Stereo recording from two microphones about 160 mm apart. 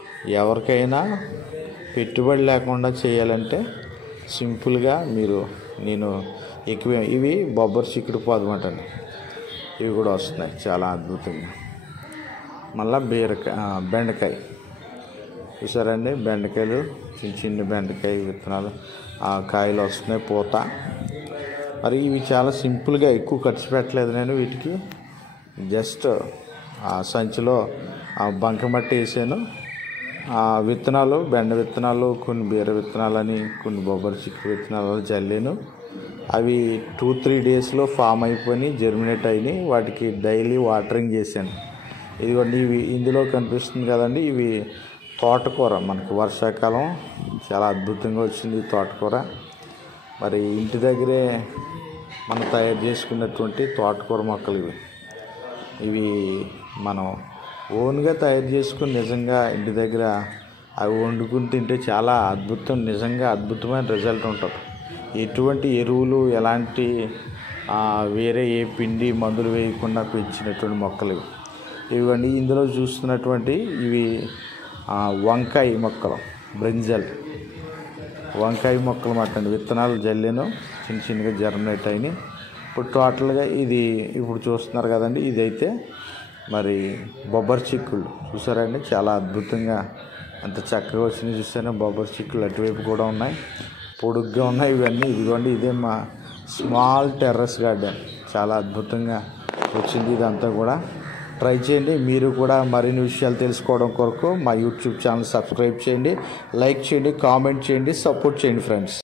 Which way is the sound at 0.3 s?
35° left (ahead or behind).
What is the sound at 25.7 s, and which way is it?
Speech, 20° left (ahead or behind).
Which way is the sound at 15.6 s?
20° left (ahead or behind).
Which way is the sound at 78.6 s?
15° left (ahead or behind).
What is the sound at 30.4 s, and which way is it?
Speech, 25° left (ahead or behind).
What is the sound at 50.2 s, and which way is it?
Speech, 20° left (ahead or behind).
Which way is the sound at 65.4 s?
10° left (ahead or behind).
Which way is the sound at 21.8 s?
25° left (ahead or behind).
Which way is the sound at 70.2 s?
15° left (ahead or behind).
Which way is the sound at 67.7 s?
10° right (ahead or behind).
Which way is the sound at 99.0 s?
20° left (ahead or behind).